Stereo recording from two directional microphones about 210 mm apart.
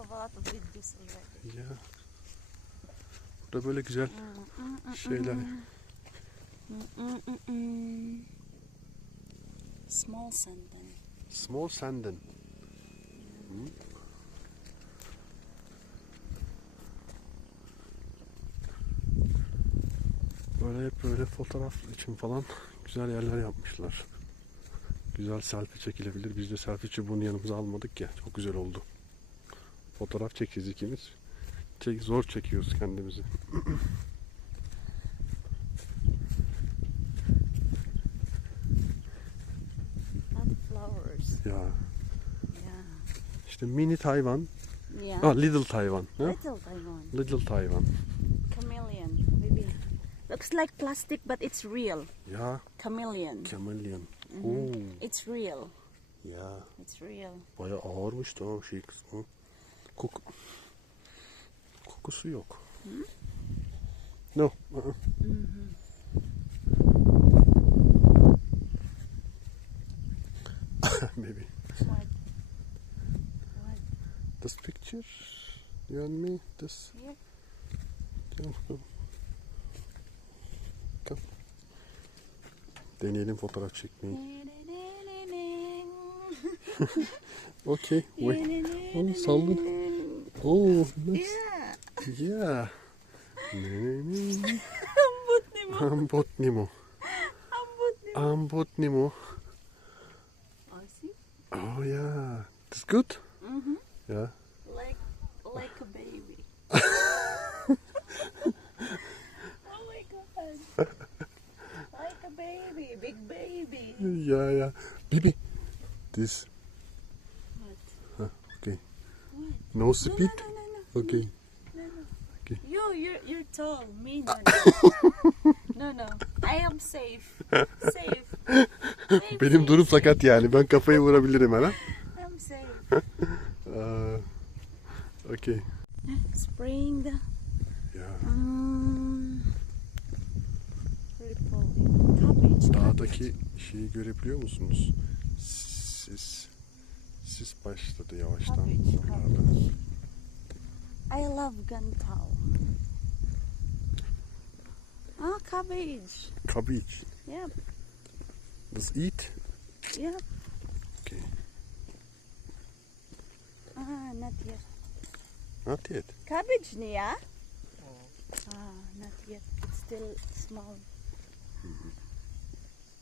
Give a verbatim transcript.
Havalı videosun böyle. Ya. Burada böyle güzel şeyler. Small Sandon. Small Sandon. Hmm. Böyle hep böyle fotoğraf için falan güzel yerler yapmışlar. Güzel selfie çekilebilir. Biz de selfie çubuğunu yanımıza almadık ya. Çok güzel oldu. Fotoğraf çekeceğiz ikimiz. Çek, zor çekiyoruz kendimizi. Ya. Yeah. İşte mini Tayvan. Yeah. Ah, little Taiwan. Little huh? Taiwan. Little Taiwan. Chameleon, maybe. Looks like plastic, but it's real. Yeah. Chameleon. Chameleon. Mm-hmm. Oh. It's real. Yeah. It's real. Bayağı ağırmış da o şey kısmı. Koku. Kokusu yok. Hmm? No. Uh-uh. Mm-hmm. Maybe. What? What? This picture, you and me, this. Yep. Come, come. Come. Deneyelim fotoğraf çekmeyi. Okay, wait. Oh, sallın. Oh, nice. Yeah. Yeah. Ambot Nemo. Ambot Nemo. Oh yeah, that's good. Mm-hmm. Yeah. Like, like a baby. Oh my god. Like a baby, big baby. Yeah, yeah. Baby, this. What? Huh, okay. What? No speed. No, no, no, no. Okay. No, no. Okay. You, you're, you're tall. Me, no, no. No, no. I am safe. Safe. Safe. Benim durum sakat yani. Ben kafayı vurabilirim ha. I'm safe. uh, okay. Spraying the. Yeah. Um, cabbage. Dağdaki şeyi görebiliyor musunuz? Sis. Sis başladı yavaştan. Cabbage, cabbage. I love Gantao. Ah, cabbage. Cabbage. Yep. Does eat? Yep. Okay. Ah, not yet. Not yet. Cabbage, Nia? Oh. Ah, not yet. It's still small. Mm-hmm.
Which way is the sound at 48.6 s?
5° left (ahead or behind).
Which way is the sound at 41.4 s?
15° right (ahead or behind).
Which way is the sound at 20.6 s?
Centre (ahead or behind).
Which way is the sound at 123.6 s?
30° right (ahead or behind).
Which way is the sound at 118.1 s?
20° right (ahead or behind).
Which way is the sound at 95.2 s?
25° right (ahead or behind).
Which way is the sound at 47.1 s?
Centre (ahead or behind).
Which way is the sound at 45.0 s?
20° left (ahead or behind).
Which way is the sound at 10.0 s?
25° right (ahead or behind).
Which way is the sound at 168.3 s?
40° left (ahead or behind).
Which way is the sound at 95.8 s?
5° right (ahead or behind).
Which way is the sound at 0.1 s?
10° left (ahead or behind).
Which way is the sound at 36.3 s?
45° left (ahead or behind).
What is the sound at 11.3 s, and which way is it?
Speech, 10° right (ahead or behind).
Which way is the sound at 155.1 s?
15° left (ahead or behind).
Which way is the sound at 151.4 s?
15° left (ahead or behind).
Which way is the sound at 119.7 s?
15° right (ahead or behind).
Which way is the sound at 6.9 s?
25° right (ahead or behind).